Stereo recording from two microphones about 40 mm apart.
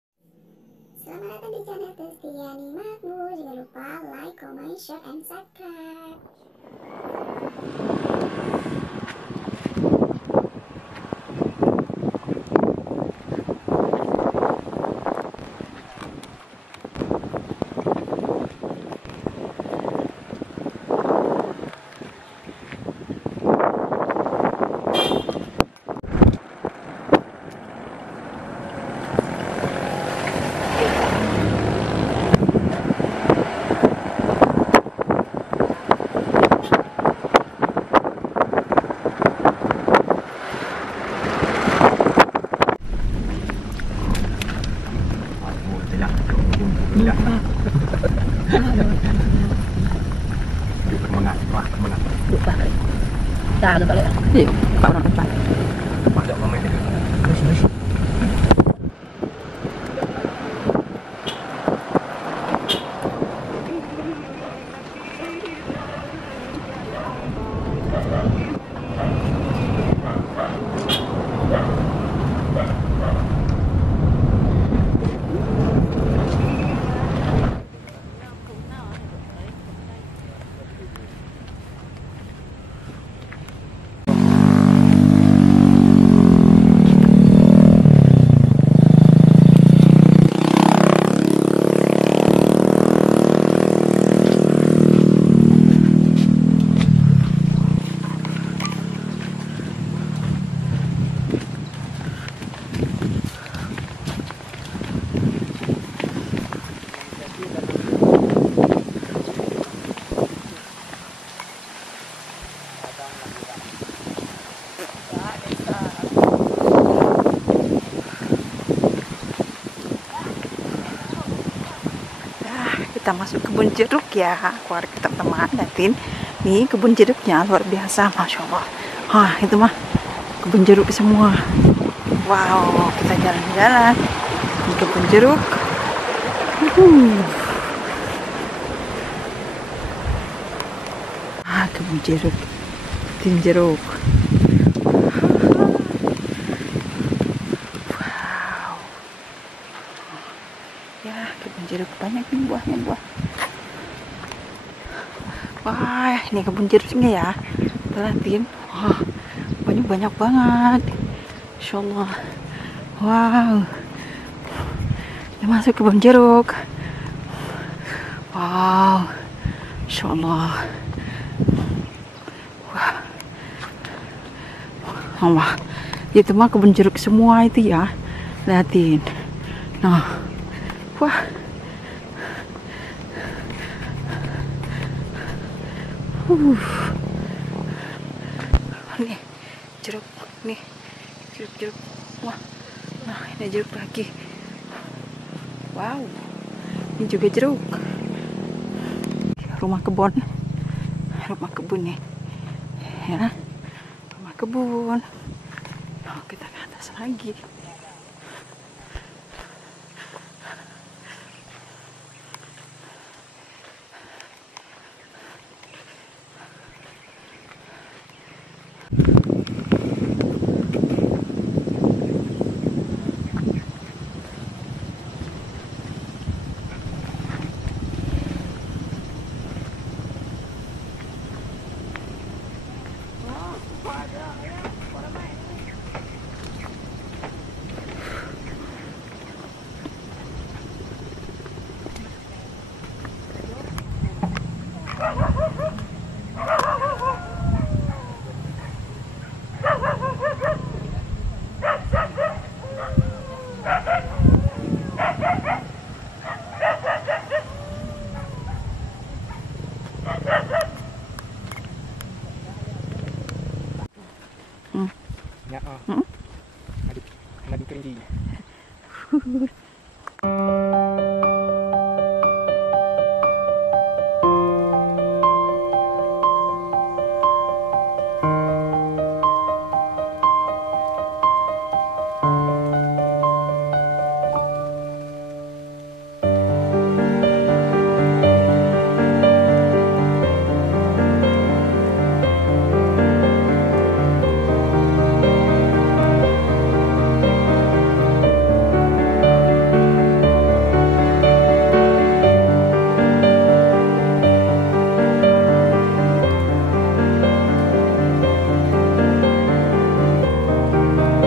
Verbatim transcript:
Selamat datang di channel Destiani Makmur. Jangan lupa like, comment, share, and subscribe. Ta được lại gì bảo nó phải bảo được mày kita masuk kebun jeruk ya, keluarga teman-teman. Lihatin nih kebun jeruknya luar biasa, masya Allah. Wah itu mah kebun jeruk semua. Wow, kita jalan-jalan di kebun jeruk. Uh. Ah kebun jeruk, kebun jeruk. Jeruk banyak nih buahnya buah. Wah ini kebun jeruknya ya, perhatiin. Wah banyak banyak banget, insya Allah. Wow, kita masuk kebun jeruk. Wow, insya Allah. Wah, itu mah kebun jeruk semua itu ya. Lihatin. Nah, wah. Uh. Nih, jeruk. Nih, jeruk-jeruk. Wah, nah ini jeruk lagi. Wow, ini juga jeruk. Rumah kebun. Rumah kebun nih. Ya. Kebun. Oh, kita ke atas lagi. Hmm? Adik, adik kelinci.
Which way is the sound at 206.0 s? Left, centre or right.
Centre.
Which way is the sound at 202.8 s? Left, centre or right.
Centre.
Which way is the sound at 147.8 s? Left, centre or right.
Centre.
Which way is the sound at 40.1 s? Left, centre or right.
Centre.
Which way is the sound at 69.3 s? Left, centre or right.
Centre.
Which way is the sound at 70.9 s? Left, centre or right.
Centre.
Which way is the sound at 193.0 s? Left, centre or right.
Centre.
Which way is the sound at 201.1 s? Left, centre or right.
Centre.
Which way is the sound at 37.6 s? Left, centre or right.
Right.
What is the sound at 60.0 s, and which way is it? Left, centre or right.
Boat, centre.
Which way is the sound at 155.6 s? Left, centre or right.
Centre.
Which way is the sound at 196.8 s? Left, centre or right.
Right.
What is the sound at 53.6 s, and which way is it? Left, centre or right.
Speech, centre.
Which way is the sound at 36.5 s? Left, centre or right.
Centre.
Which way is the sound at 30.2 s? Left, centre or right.
Centre.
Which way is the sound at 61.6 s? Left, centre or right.
Centre.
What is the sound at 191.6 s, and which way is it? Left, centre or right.
Vehicle, left.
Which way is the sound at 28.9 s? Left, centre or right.
Centre.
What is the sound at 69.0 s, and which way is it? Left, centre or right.
Vehicle, centre.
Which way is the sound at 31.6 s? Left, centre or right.
Right.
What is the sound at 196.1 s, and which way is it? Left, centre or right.
Vehicle, centre.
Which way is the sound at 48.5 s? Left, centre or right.
Right.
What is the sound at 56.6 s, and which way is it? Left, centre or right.
Vehicle, centre.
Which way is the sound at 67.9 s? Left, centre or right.
Centre.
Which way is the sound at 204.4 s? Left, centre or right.
Centre.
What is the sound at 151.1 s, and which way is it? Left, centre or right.
Speech, centre.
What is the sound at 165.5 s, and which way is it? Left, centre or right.
Speech, centre.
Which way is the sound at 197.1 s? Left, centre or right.
Centre.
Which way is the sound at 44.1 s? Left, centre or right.
Centre.